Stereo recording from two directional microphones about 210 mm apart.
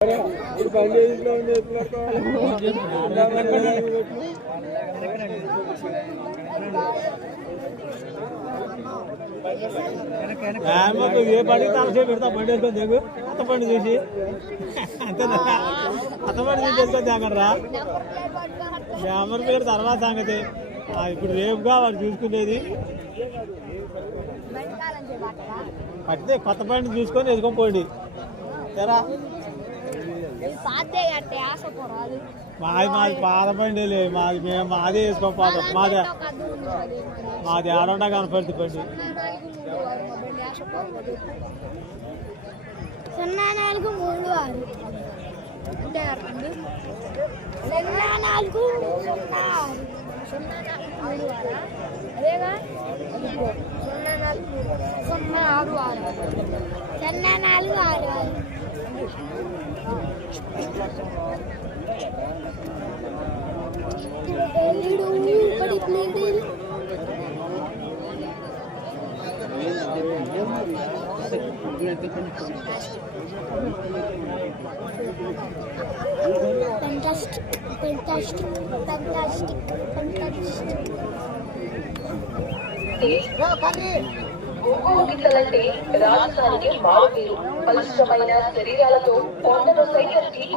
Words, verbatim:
ఏ పడి తలసే పెడతా బండి వేసుకొని దిగు అత్త బండి చూసి అంతేనా అత్త బండి చూసి వేసుకొని తాగడరా అమర్ పేరు తర్వాత సంగతి ఇప్పుడు రేపుగా వాడు చూసుకునేది పడితే కొత్త బండి చూసుకొని వేసుకొని పోండి సరా మాది మాది పాత బండి లేదు మాది మేము మాదే వేసుకోం పాత మాదే మాది ఆడండా కనపడుతుంది బండి సున్నా నాలుగు మూడు ఆరు అంటే సున్నా నాలుగు సున్నా ఆరు సున్నా నాలుగు ఆరు అదేగా సున్నా నాలుగు సున్నా ఆరు ఆరు సున్నా నాలుగు ఆరు ఆరు Fantastic, fantastic, fantastic, fantastic. ఊగిట్లంటే రాజధానికి మారుపేరు పలుష్టమైన శరీరాలతో కొండను సైతం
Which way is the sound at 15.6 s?
25° right (ahead or behind).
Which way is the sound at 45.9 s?
20° right (ahead or behind).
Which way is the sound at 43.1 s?
35° right (ahead or behind).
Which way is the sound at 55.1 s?
25° right (ahead or behind).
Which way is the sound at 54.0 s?
30° right (ahead or behind).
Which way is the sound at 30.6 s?
25° right (ahead or behind).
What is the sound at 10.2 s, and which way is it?
A man's voice, 35° right (ahead or behind).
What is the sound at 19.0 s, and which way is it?
A man's voice, 30° right (ahead or behind).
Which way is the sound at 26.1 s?
35° right (ahead or behind).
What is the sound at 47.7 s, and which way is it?
Speech, 25° right (ahead or behind).